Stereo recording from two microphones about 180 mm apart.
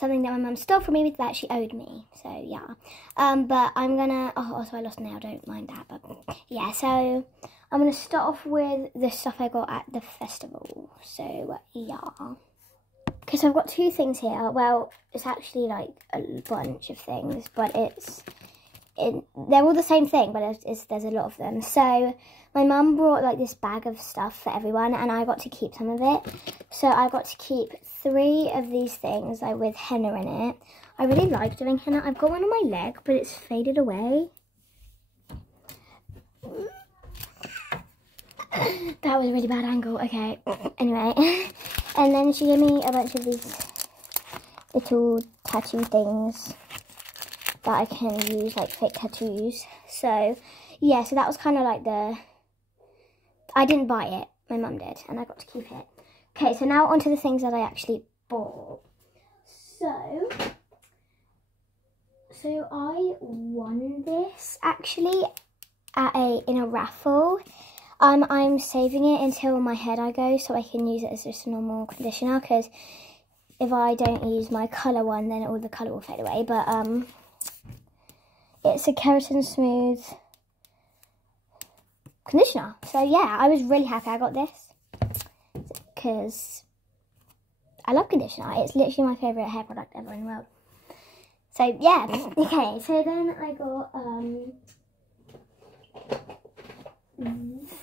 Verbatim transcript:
something that my mum stole from me that she owed me. So yeah, um, but I'm gonna. Oh, also I lost a nail. Don't mind that. But yeah, so I'm gonna start off with the stuff I got at the festival. So yeah. Okay, so I've got two things here. Well, it's actually like a bunch of things, but it's it, they're all the same thing, but it's, it's, there's a lot of them. So my mum brought like this bag of stuff for everyone, and I got to keep some of it. So I got to keep three of these things like with henna in it. I really like doing henna. I've got one on my leg, but it's faded away. That was a really bad angle. Okay, anyway. And then she gave me a bunch of these little tattoo things that I can use, like fake tattoos. So yeah, so that was kind of like the, I didn't buy it, my mum did, and I got to keep it. Okay, so now onto the things that I actually bought. So, so I won this actually at a, in a raffle. Um, I'm saving it until my hair dye goes so I can use it as just a normal conditioner, because if I don't use my colour one, then all the colour will fade away. But um, it's a Keratin Smooth conditioner. So yeah, I was really happy I got this because I love conditioner. It's literally my favourite hair product ever in the world. So yeah, okay, so then I got um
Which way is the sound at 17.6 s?
Centre (ahead or behind).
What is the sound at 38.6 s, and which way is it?
Speech, 40° left (ahead or behind).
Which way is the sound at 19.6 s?
Centre (ahead or behind).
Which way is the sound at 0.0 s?
5° right (ahead or behind).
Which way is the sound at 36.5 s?
20° left (ahead or behind).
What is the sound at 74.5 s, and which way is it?
Speech, centre (ahead or behind).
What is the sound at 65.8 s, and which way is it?
Speech, 15° right (ahead or behind).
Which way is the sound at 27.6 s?
5° left (ahead or behind).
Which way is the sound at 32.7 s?
10° left (ahead or behind).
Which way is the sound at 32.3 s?
5° right (ahead or behind).